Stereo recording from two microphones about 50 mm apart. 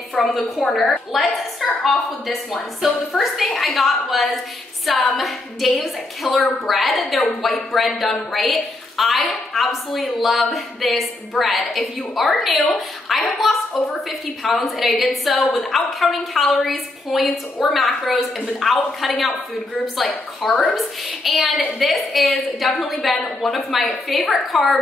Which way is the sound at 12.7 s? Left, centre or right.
Centre.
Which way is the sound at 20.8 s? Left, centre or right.
Centre.